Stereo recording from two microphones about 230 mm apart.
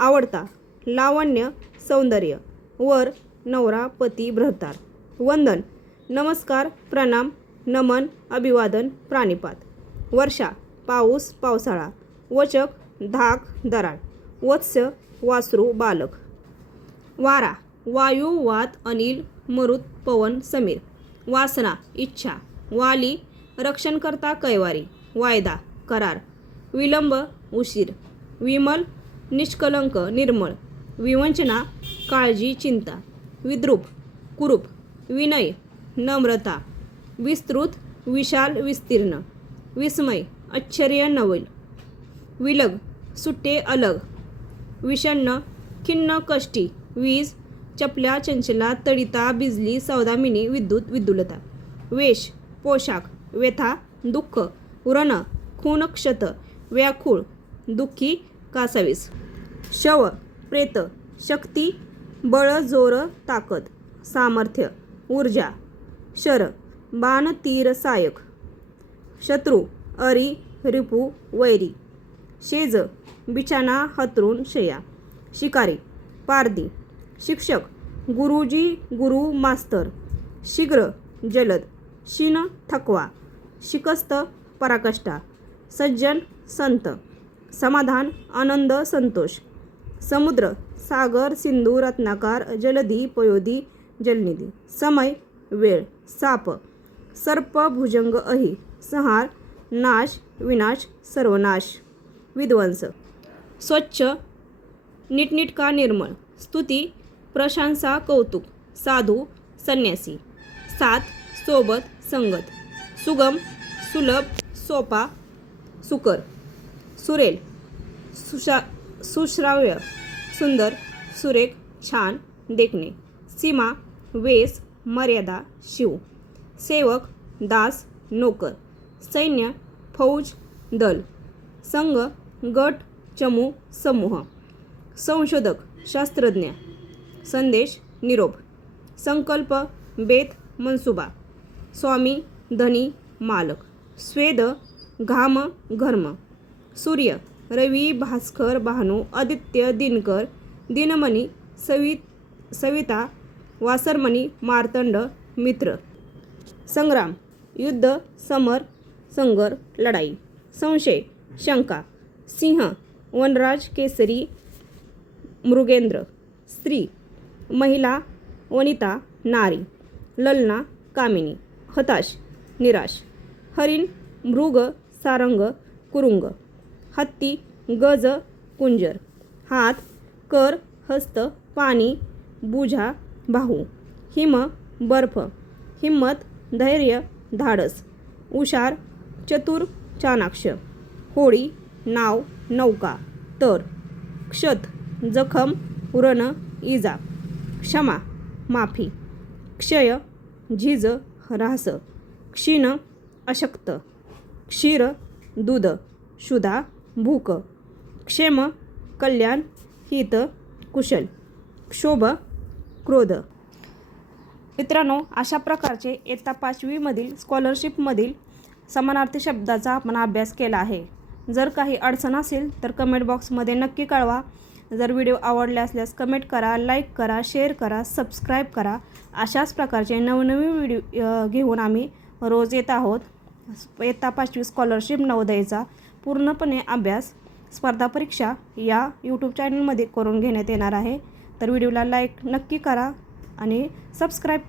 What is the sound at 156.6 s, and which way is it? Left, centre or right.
A woman's voice, centre.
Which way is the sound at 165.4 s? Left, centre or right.
Centre.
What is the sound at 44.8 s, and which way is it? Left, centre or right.
A woman's voice, centre.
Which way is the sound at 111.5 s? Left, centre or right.
Centre.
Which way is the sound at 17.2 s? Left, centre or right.
Centre.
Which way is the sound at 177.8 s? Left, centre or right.
Centre.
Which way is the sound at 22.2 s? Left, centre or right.
Centre.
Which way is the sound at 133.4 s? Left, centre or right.
Centre.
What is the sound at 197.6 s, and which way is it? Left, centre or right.
A woman's voice, centre.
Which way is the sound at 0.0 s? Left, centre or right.
Centre.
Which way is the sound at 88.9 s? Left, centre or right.
Centre.